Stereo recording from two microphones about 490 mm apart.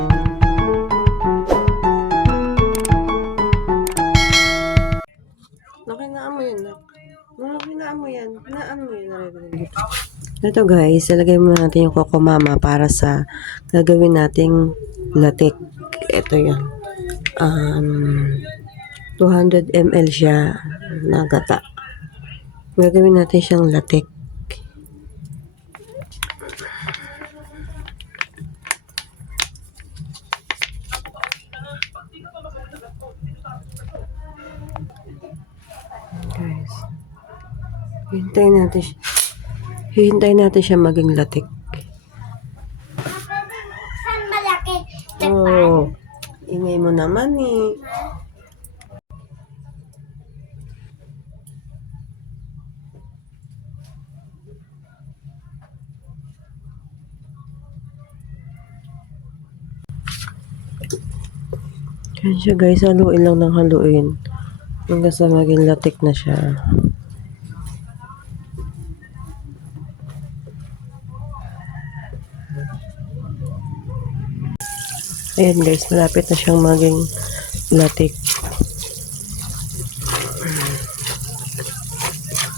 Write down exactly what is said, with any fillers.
Nakinaan mo yun, nak. Nakinaan mo yan. Nakinaan mo yun. Naririnig ito. Ito guys, ilagay mo natin yung Coco Mama para sa gagawin nating latik. Ito yan. Um, two hundred milliliters siya na gata. Gagawin natin siyang latik. Guys, hintayin natin siya. Hintayin natin siya maging latik. Saan malaki? Oh, ingay mo naman eh. Kaya siya guys, haluin lang ng haluin. Hanggang sa maging latik na siya. Ayan guys, malapit na siyang maging latik.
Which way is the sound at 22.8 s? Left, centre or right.
Right.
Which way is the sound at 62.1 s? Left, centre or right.
Right.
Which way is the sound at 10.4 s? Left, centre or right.
Right.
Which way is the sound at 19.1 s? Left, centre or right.
Right.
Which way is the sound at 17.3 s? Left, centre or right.
Right.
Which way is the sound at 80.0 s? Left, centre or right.
Right.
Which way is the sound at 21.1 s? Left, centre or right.
Right.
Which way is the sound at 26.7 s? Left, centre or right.
Right.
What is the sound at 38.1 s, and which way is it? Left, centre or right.
Speech, right.